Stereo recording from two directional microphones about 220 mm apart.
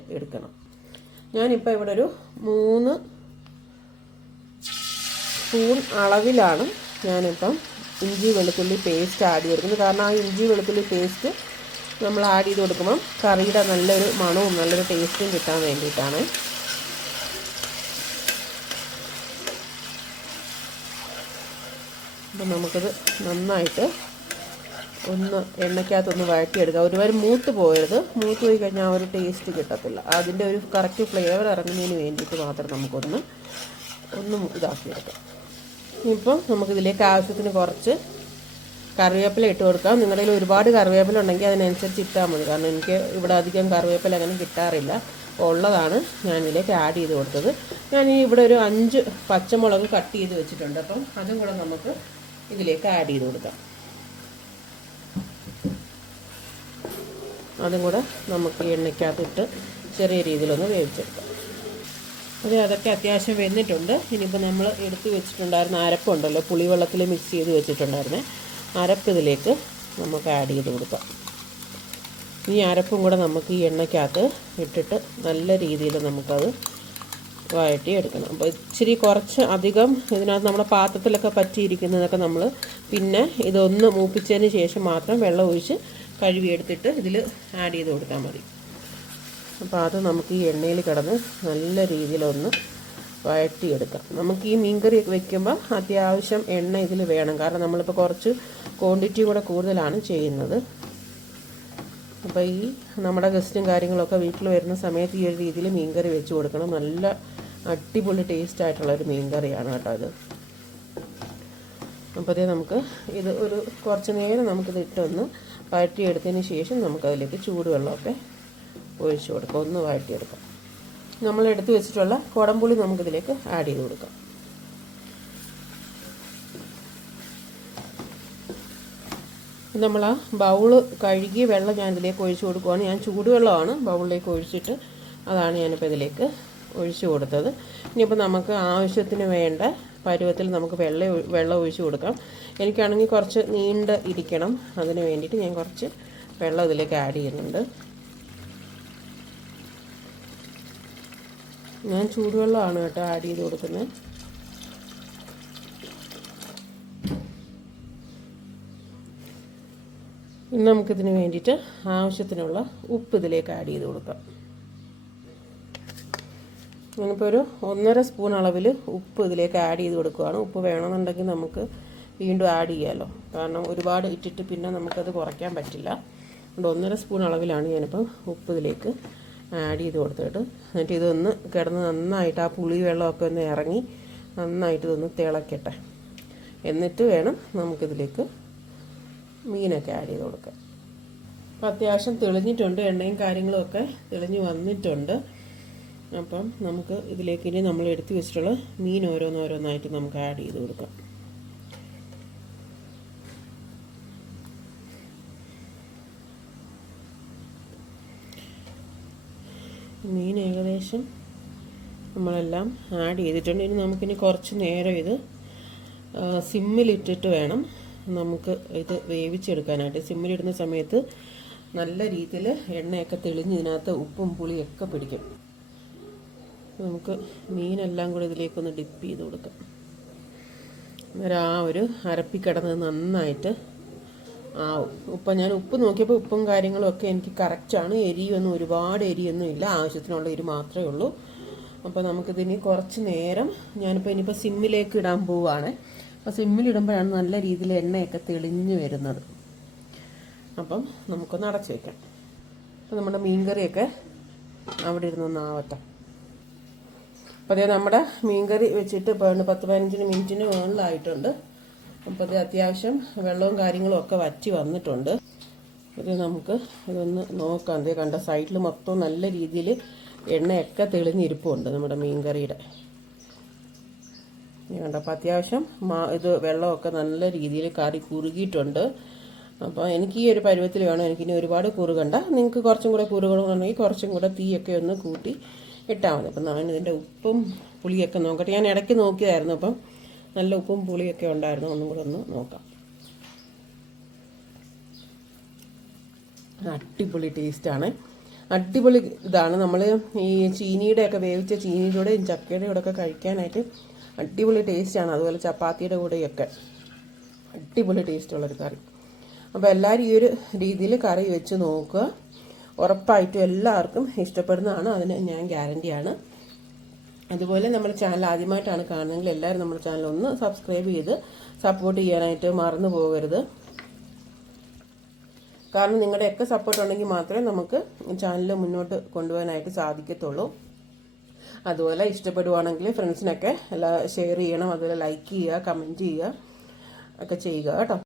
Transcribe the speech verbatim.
എടുക്കണം. ഞാനിപ്പോൾ ഇവിടെ ഒരു മൂന്ന് സ്പൂൺ അളവിലാണ് ഞാനിപ്പം ഇഞ്ചി വെളുത്തുള്ളി പേസ്റ്റ് ആഡ് ചെയ്ത് കൊടുക്കുന്നത്. കാരണം ആ ഇഞ്ചി വെളുത്തുള്ളി പേസ്റ്റ് നമ്മൾ ആഡ് ചെയ്ത് കൊടുക്കുമ്പം കറിയുടെ നല്ലൊരു മണവും നല്ലൊരു ടേസ്റ്റും കിട്ടാൻ വേണ്ടിയിട്ടാണ്. അപ്പം നമുക്കത് നന്നായിട്ട് ഒന്ന് എണ്ണയ്ക്കകത്തൊന്ന് വഴറ്റിയെടുക്കുക. ഒരുപാട് മൂത്ത് പോയത്, മൂത്ത് പോയി കഴിഞ്ഞാൽ ആ ഒരു ടേസ്റ്റ് കിട്ടത്തില്ല. അതിൻ്റെ ഒരു കറക്റ്റ് ഫ്ലേവർ ഇറങ്ങുന്നതിന് വേണ്ടിയിട്ട് മാത്രം നമുക്കൊന്ന് ഒന്ന് ഇതാക്കിയെടുക്കാം. ഇപ്പം നമുക്കിതിലേക്ക് ആവശ്യത്തിന് കുറച്ച് കറിവേപ്പില ഇട്ട് കൊടുക്കാം. നിങ്ങളുടെ കയ്യിൽ ഒരുപാട് കറിവേപ്പില ഉണ്ടെങ്കിൽ അതിനനുസരിച്ച് ഇട്ടാൽ മതി. കാരണം എനിക്ക് ഇവിടെ അധികം കറിവേപ്പില അങ്ങനെ കിട്ടാറില്ല. ഉള്ളതാണ് ഞാൻ ഇതിലേക്ക് ആഡ് ചെയ്ത് കൊടുത്തത്. ഞാൻ ഈ ഇവിടെ ഒരു അഞ്ച് പച്ചമുളക് കട്ട് ചെയ്ത് വെച്ചിട്ടുണ്ട്. അപ്പം അതും കൂടെ നമുക്ക് ഇതിലേക്ക് ആഡ് ചെയ്ത് കൊടുക്കാം. അതും കൂടെ നമുക്ക് എണ്ണയ്ക്കകത്തിട്ട് ചെറിയ രീതിയിലൊന്ന് വേവിച്ചെടുക്കാം. അത് അതൊക്കെ അത്യാവശ്യം വെന്തിട്ടുണ്ട്. ഇനിയിപ്പോൾ നമ്മൾ എടുത്ത് വെച്ചിട്ടുണ്ടായിരുന്ന അരപ്പുണ്ടല്ലോ, പുളിവെള്ളത്തിൽ മിക്സ് ചെയ്ത് വെച്ചിട്ടുണ്ടായിരുന്നേ, അരപ്പ് ഇതിലേക്ക് നമുക്ക് ആഡ് ചെയ്ത് കൊടുക്കാം. ഈ അരപ്പും കൂടെ നമുക്ക് ഈ എണ്ണയ്ക്കകത്ത് ഇട്ടിട്ട് നല്ല രീതിയിൽ നമുക്കത് വഴറ്റി എടുക്കണം. അപ്പോൾ ഇച്ചിരി കുറച്ച് അധികം ഇതിനകത്ത് നമ്മുടെ പാത്രത്തിലൊക്കെ പറ്റിയിരിക്കുന്നതൊക്കെ നമ്മൾ പിന്നെ ഇതൊന്ന് മൂപ്പിച്ചതിന് ശേഷം മാത്രം വെള്ളം ഒഴിച്ച് കഴുകിയെടുത്തിട്ട് ഇതിൽ ആഡ് ചെയ്ത് കൊടുത്താൽ മതി. അപ്പോൾ അത് നമുക്ക് ഈ എണ്ണയിൽ കിടന്ന് നല്ല രീതിയിലൊന്ന് വഴറ്റിയെടുക്കാം. നമുക്ക് ഈ മീൻകറി വെക്കുമ്പോൾ അത്യാവശ്യം എണ്ണ ഇതിൽ വേണം. കാരണം നമ്മളിപ്പോൾ കുറച്ച് ക്വാണ്ടിറ്റി കൂടെ കൂടുതലാണ് ചെയ്യുന്നത്. അപ്പോൾ ഈ നമ്മുടെ ഗസ്റ്റും കാര്യങ്ങളൊക്കെ വീട്ടിൽ വരുന്ന സമയത്ത് ഈ ഒരു രീതിയിൽ മീൻകറി വെച്ച് കൊടുക്കണം. നല്ല അടിപൊളി ടേസ്റ്റ് ആയിട്ടുള്ളൊരു മീൻകറിയാണ് കേട്ടോ ഇത്. അപ്പോൾ അതേ നമുക്ക് ഇത് ഒരു കുറച്ച് നേരം നമുക്കിത് ഇട്ടൊന്ന് വഴറ്റിയെടുത്തതിന് ശേഷം നമുക്കതിലേക്ക് ചൂടുവെള്ളമൊക്കെ ഒഴിച്ച് കൊടുക്കാം. ഒന്ന് വഴറ്റിയെടുക്കാം. നമ്മൾ എടുത്ത് വെച്ചിട്ടുള്ള കുടംപുളി നമുക്കിതിലേക്ക് ആഡ് ചെയ്ത് കൊടുക്കാം. നമ്മൾ ആ ബൗള് കഴുകിയ വെള്ളം ഞാൻ ഇതിലേക്ക് ഒഴിച്ച് കൊടുക്കുകയാണ്. ഞാൻ ചൂടുവെള്ളമാണ് ബൗളിലേക്ക് ഒഴിച്ചിട്ട് അതാണ് ഞാനിപ്പോൾ ഇതിലേക്ക് ഒഴിച്ച് കൊടുത്തത്. ഇനിയിപ്പോൾ നമുക്ക് ആവശ്യത്തിന് വേണ്ട പരുവത്തിൽ നമുക്ക് വെള്ളം വെള്ളം ഒഴിച്ച് കൊടുക്കാം. എനിക്കാണെങ്കിൽ കുറച്ച് നീണ്ട് ഇരിക്കണം. അതിന് വേണ്ടിയിട്ട് ഞാൻ കുറച്ച് വെള്ളം ഇതിലേക്ക് ആഡ് ചെയ്യുന്നുണ്ട്. ഞാൻ ചൂടുവെള്ളമാണ് കേട്ടോ ആഡ് ചെയ്ത് കൊടുക്കുന്നത്. ഇനി നമുക്കിതിന് വേണ്ടിയിട്ട് ആവശ്യത്തിനുള്ള ഉപ്പ് ഇതിലേക്ക് ആഡ് ചെയ്ത് കൊടുക്കാം. ഞാനിപ്പോൾ ഒരു ഒന്നര സ്പൂൺ അളവിൽ ഉപ്പ് ഇതിലേക്ക് ആഡ് ചെയ്ത് കൊടുക്കുകയാണ്. ഉപ്പ് വേണമെന്നുണ്ടെങ്കിൽ നമുക്ക് വീണ്ടും ആഡ് ചെയ്യാമല്ലോ. കാരണം ഒരുപാട് ഇട്ടിട്ട് പിന്നെ നമുക്കത് കുറയ്ക്കാൻ പറ്റില്ല. ഇവിടെ ഒന്നര സ്പൂൺ അളവിലാണ് ഞാനിപ്പം ഉപ്പ് ഇതിലേക്ക് ആഡ് ചെയ്ത് കൊടുത്തിട്ട് എന്നിട്ട് ഇതൊന്ന് കിടന്ന് നന്നായിട്ട് ആ പുളി വെള്ളമൊക്കെ ഒന്ന് ഇറങ്ങി നന്നായിട്ട് ഇതൊന്ന് തിളക്കട്ടെ. എന്നിട്ട് വേണം നമുക്കിതിലേക്ക് മീനൊക്കെ ആഡ് ചെയ്ത് കൊടുക്കാം. അപ്പം അത്യാവശ്യം തെളിഞ്ഞിട്ടുണ്ട്, എണ്ണയും കാര്യങ്ങളും ഒക്കെ തെളിഞ്ഞ് വന്നിട്ടുണ്ട്. അപ്പം നമുക്ക് ഇതിലേക്ക് ഇനി നമ്മൾ എടുത്ത് വെച്ചിട്ടുള്ള മീൻ ഓരോന്നോരോന്നായിട്ട് നമുക്ക് ആഡ് ചെയ്ത് കൊടുക്കാം. മീൻ ഏകദേശം നമ്മളെല്ലാം ആഡ് ചെയ്തിട്ടുണ്ട്. ഇനി നമുക്കിനി കുറച്ച് നേരം ഇത് സിമ്മിലിട്ടിട്ട് വേണം നമുക്ക് ഇത് വേവിച്ചെടുക്കാനായിട്ട്. സിമ്മിലിടുന്ന സമയത്ത് നല്ല രീതിയിൽ എണ്ണയൊക്കെ തെളിഞ്ഞ് ഇതിനകത്ത് ഉപ്പും പുളിയൊക്കെ പിടിക്കും. നമുക്ക് മീനെല്ലാം കൂടി ഇതിലേക്കൊന്ന് ഡിപ്പ് ചെയ്ത് കൊടുക്കാം. അന്നേരം ആ ഒരു അരപ്പിക്കിടന്നത് നന്നായിട്ട് ആവും. ഉപ്പം ഞാൻ ഉപ്പ് നോക്കിയപ്പോൾ ഉപ്പും കാര്യങ്ങളും ഒക്കെ എനിക്ക് കറക്റ്റാണ്. എരിയൊന്നും ഒരുപാട് എരിയൊന്നും ഇല്ല, ആവശ്യത്തിനുള്ള എരി മാത്രമേ ഉള്ളൂ. അപ്പോൾ നമുക്കിതിനി കുറച്ച് നേരം ഞാനിപ്പോൾ ഇനിയിപ്പോൾ സിമ്മിലേക്ക് ഇടാൻ പോവുകയാണ്. അപ്പോൾ സിമ്മിലിടുമ്പോഴാണ് നല്ല രീതിയിൽ എണ്ണയൊക്കെ തെളിഞ്ഞ് വരുന്നത്. അപ്പം നമുക്കൊന്ന് അടച്ച് വയ്ക്കാം. അപ്പോൾ നമ്മുടെ മീൻകറിയൊക്കെ അവിടെ ഇരുന്നൊന്ന് ആവട്ടെ. അപ്പോൾ അതേ നമ്മുടെ മീൻകറി വെച്ചിട്ട് ഇപ്പോൾ പത്ത് പതിനഞ്ചിന് മിനിറ്റിന് മുകളിലായിട്ടുണ്ട്. അപ്പോൾ അത് അത്യാവശ്യം വെള്ളവും കാര്യങ്ങളും ഒക്കെ വറ്റി വന്നിട്ടുണ്ട്. ഇത് നമുക്ക് ഇതൊന്ന് നോക്കാം. അതേ കണ്ട സൈഡിൽ മൊത്തം നല്ല രീതിയിൽ എണ്ണയൊക്കെ തെളിഞ്ഞിരിപ്പുണ്ട് നമ്മുടെ മീൻകറിയുടെ. കണ്ടപ്പോൾ അത്യാവശ്യം മാ ഇത് വെള്ളമൊക്കെ നല്ല രീതിയിൽ കറി കുറുകിയിട്ടുണ്ട്. അപ്പോൾ എനിക്ക് ഈ ഒരു പരുവത്തിൽ വേണം. എനിക്കിനി ഒരുപാട് കുറുകണ്ട. നിങ്ങൾക്ക് കുറച്ചും കൂടെ കുറുകണമെന്നുണ്ടെങ്കിൽ കുറച്ചും കൂടെ തീയൊക്കെ ഒന്ന് കൂട്ടി ഇട്ടാൽ മതി. അപ്പം ഞാൻ ഇതിൻ്റെ ഉപ്പും പുളിയൊക്കെ നോക്കട്ടെ. ഞാൻ ഇടയ്ക്ക് നോക്കിയതായിരുന്നു, അപ്പം നല്ല ഉപ്പും പുളിയൊക്കെ ഉണ്ടായിരുന്നു. ഒന്നും കൂടെ ഒന്ന് നോക്കാം. അടിപൊളി ടേസ്റ്റാണ്, അടിപൊളി ഇതാണ്. നമ്മൾ ഈ ചീനിയുടെയൊക്കെ വേവിച്ച ചീനിയുടെയും ചക്കയുടെ കൂടെ ഒക്കെ കഴിക്കാനായിട്ട് അടിപൊളി ടേസ്റ്റാണ്. അതുപോലെ ചപ്പാത്തിയുടെ കൂടെയൊക്കെ അടിപൊളി ടേസ്റ്റുള്ളൊരു കറി. അപ്പോൾ എല്ലാവരും ഈ ഒരു രീതിയിൽ കറി വെച്ച് നോക്കുക. ഉറപ്പായിട്ടും എല്ലാവർക്കും ഇഷ്ടപ്പെടുന്നതാണ്, അതിന് ഞാൻ ഗ്യാരണ്ടിയാണ്. അതുപോലെ നമ്മുടെ ചാനൽ ആദ്യമായിട്ടാണ് കാണുന്നതെങ്കിൽ എല്ലാവരും നമ്മുടെ ചാനൽ ഒന്ന് സബ്സ്ക്രൈബ് ചെയ്ത് സപ്പോർട്ട് ചെയ്യാനായിട്ട് മറന്നു പോകരുത്. കാരണം നിങ്ങളുടെയൊക്കെ സപ്പോർട്ട് ഉണ്ടെങ്കിൽ മാത്രമേ നമുക്ക് ചാനൽ മുന്നോട്ട് കൊണ്ടുപോകാനായിട്ട് സാധിക്കത്തുള്ളൂ. അതുപോലെ ഇഷ്ടപ്പെടുവാണെങ്കിൽ ഫ്രണ്ട്സിനൊക്കെ എല്ലാം ഷെയർ ചെയ്യണം. അതുപോലെ ലൈക്ക് ചെയ്യുക, കമൻറ്റ് ചെയ്യുക ഒക്കെ ചെയ്യുക കേട്ടോ.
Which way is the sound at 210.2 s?
35° right (ahead or behind).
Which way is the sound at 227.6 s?
25° right (ahead or behind).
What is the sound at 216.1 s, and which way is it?
Speech, 35° right (ahead or behind).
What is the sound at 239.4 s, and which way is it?
A woman's voice, 25° right (ahead or behind).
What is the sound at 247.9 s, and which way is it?
A woman's voice, 15° left (ahead or behind).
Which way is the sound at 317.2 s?
30° right (ahead or behind).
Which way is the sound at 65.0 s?
35° right (ahead or behind).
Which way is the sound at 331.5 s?
15° right (ahead or behind).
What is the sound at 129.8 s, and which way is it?
Speech, 25° right (ahead or behind).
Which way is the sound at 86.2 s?
35° right (ahead or behind).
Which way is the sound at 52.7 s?
45° right (ahead or behind).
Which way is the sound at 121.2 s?
15° right (ahead or behind).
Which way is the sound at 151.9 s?
20° right (ahead or behind).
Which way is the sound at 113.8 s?
15° right (ahead or behind).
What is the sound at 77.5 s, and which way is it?
Speech, 25° right (ahead or behind).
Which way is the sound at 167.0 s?
15° right (ahead or behind).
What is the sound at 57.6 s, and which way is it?
Speech, 20° right (ahead or behind).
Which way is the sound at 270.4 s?
20° right (ahead or behind).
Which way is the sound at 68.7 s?
25° right (ahead or behind).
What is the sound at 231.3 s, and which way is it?
A woman's voice, 25° right (ahead or behind).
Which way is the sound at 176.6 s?
20° right (ahead or behind).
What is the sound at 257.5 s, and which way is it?
A woman's voice, 20° right (ahead or behind).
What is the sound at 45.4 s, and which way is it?
Speech, 25° right (ahead or behind).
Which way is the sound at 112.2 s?
20° right (ahead or behind).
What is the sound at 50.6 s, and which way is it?
A woman's voice, 45° right (ahead or behind).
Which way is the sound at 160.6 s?
20° right (ahead or behind).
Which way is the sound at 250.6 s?
25° right (ahead or behind).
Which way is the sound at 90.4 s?
15° right (ahead or behind).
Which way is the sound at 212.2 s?
25° right (ahead or behind).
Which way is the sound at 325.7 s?
15° right (ahead or behind).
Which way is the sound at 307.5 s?
20° right (ahead or behind).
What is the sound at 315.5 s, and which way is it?
A woman's voice, 25° right (ahead or behind).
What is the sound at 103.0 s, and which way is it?
Speech, 15° right (ahead or behind).